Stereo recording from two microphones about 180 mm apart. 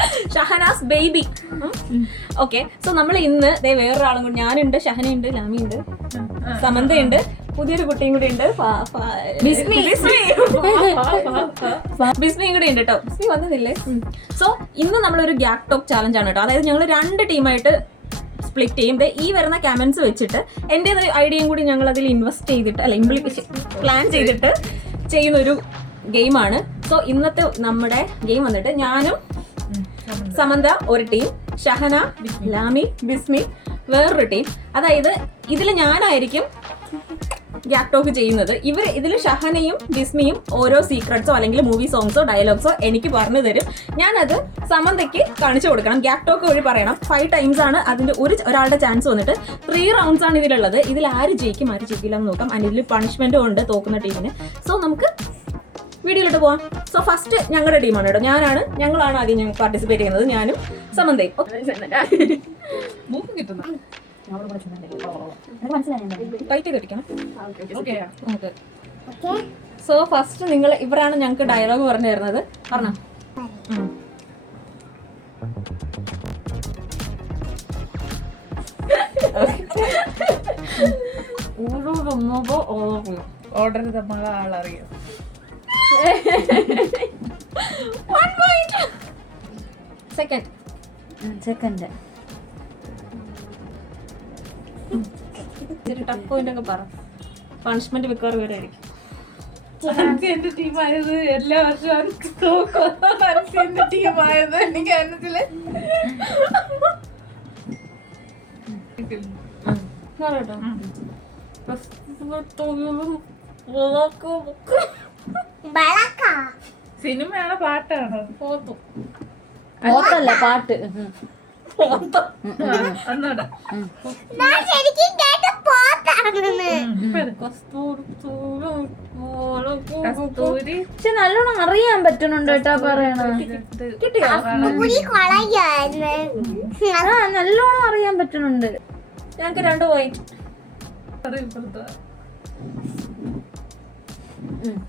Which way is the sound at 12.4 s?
25° right (ahead or behind).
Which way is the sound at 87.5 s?
25° right (ahead or behind).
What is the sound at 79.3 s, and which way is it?
A woman's voice, 20° right (ahead or behind).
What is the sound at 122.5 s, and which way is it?
Speech, 5° right (ahead or behind).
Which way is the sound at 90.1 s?
25° right (ahead or behind).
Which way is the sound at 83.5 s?
50° right (ahead or behind).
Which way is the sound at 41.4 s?
25° right (ahead or behind).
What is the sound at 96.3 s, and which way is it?
Speech, 25° right (ahead or behind).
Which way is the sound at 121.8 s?
25° right (ahead or behind).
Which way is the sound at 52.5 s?
25° right (ahead or behind).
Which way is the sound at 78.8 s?
Centre (ahead or behind).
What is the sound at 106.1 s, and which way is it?
Speech, 30° right (ahead or behind).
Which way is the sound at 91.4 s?
20° left (ahead or behind).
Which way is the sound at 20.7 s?
20° right (ahead or behind).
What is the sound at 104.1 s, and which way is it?
A woman's voice, 60° right (ahead or behind).